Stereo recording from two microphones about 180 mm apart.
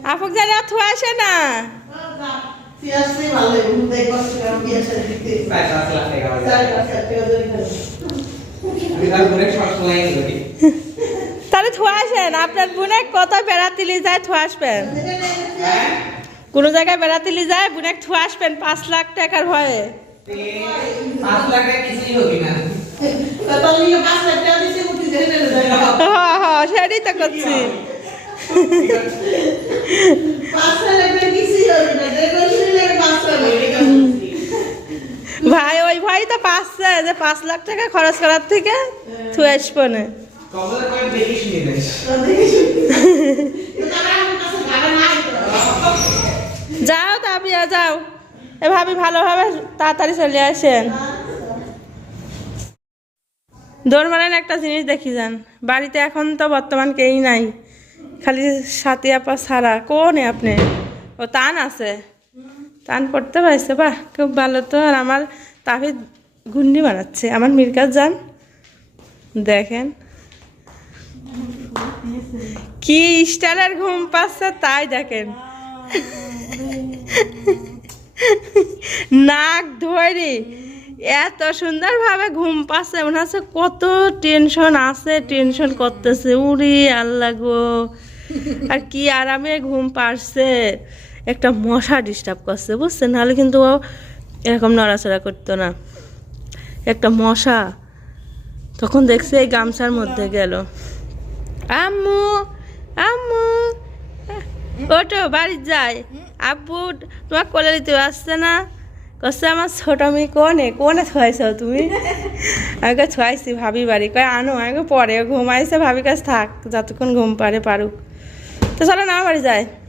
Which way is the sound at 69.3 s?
5° right (ahead or behind).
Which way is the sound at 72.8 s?
Centre (ahead or behind).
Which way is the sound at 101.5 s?
5° right (ahead or behind).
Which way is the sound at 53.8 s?
5° right (ahead or behind).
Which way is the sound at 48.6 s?
10° right (ahead or behind).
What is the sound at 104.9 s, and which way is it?
A woman's voice, 5° right (ahead or behind).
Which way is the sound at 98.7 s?
25° right (ahead or behind).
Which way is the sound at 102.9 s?
5° right (ahead or behind).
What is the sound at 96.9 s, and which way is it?
A woman's voice, 15° right (ahead or behind).